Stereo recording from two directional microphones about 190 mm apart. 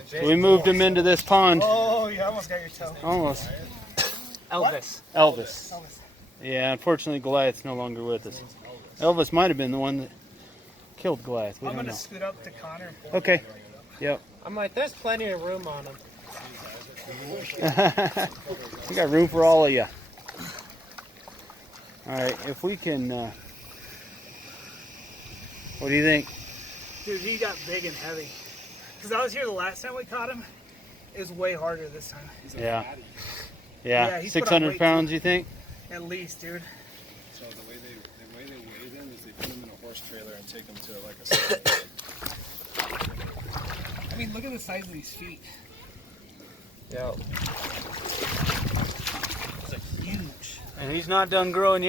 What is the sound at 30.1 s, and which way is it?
Speech, 5° left (ahead or behind).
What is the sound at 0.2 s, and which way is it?
Speech, 10° right (ahead or behind).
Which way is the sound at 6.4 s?
10° right (ahead or behind).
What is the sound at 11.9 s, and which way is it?
Speech, centre (ahead or behind).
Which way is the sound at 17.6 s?
15° right (ahead or behind).